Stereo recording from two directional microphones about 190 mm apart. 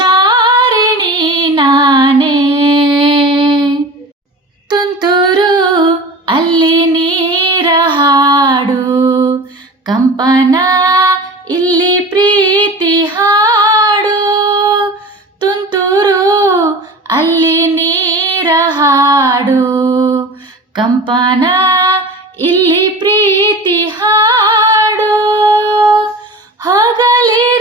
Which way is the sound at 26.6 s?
20° right (ahead or behind).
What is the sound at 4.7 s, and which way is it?
Female singing, 20° right (ahead or behind).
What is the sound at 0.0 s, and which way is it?
Music, 20° right (ahead or behind).